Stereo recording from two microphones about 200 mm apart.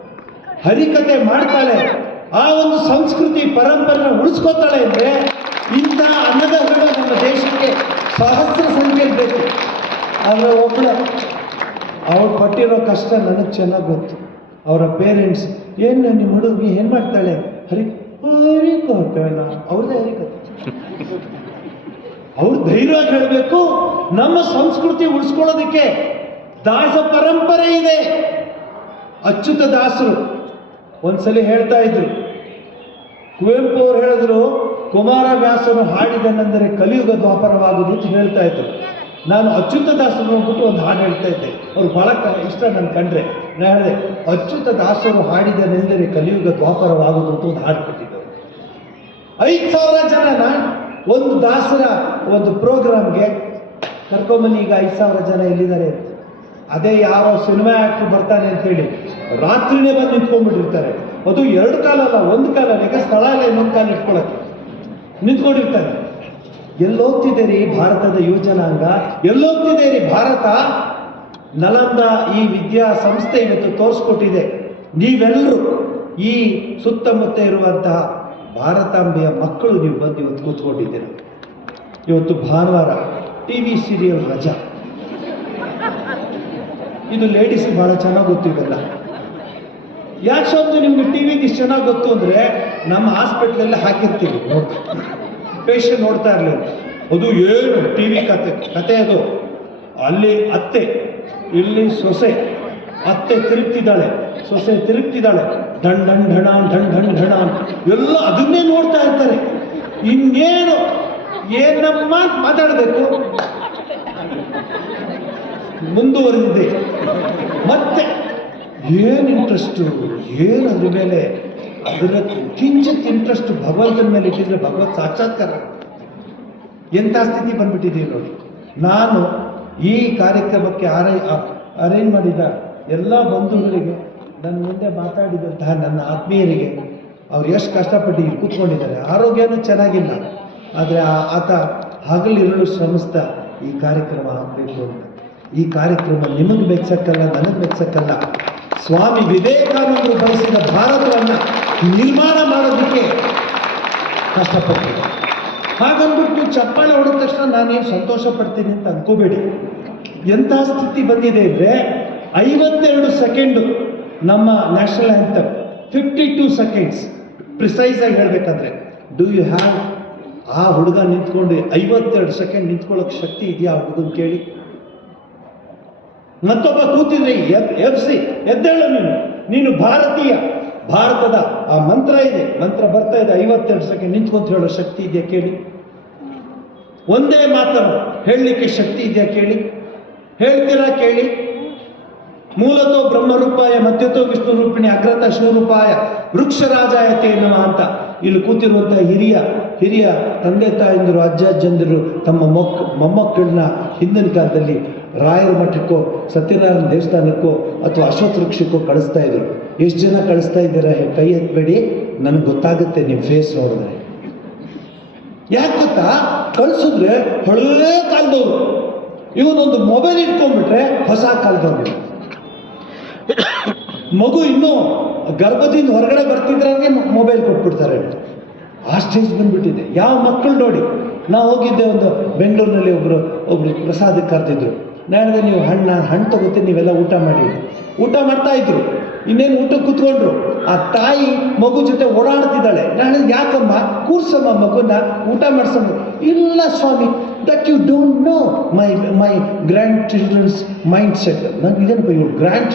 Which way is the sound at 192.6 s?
65° left (ahead or behind).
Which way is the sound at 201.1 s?
55° left (ahead or behind).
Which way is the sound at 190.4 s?
65° left (ahead or behind).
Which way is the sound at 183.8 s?
65° left (ahead or behind).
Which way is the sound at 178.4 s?
65° left (ahead or behind).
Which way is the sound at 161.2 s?
65° left (ahead or behind).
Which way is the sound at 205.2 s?
55° left (ahead or behind).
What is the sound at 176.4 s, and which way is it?
A man's voice, 65° left (ahead or behind).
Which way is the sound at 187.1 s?
65° left (ahead or behind).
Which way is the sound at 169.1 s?
65° left (ahead or behind).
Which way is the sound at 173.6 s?
65° left (ahead or behind).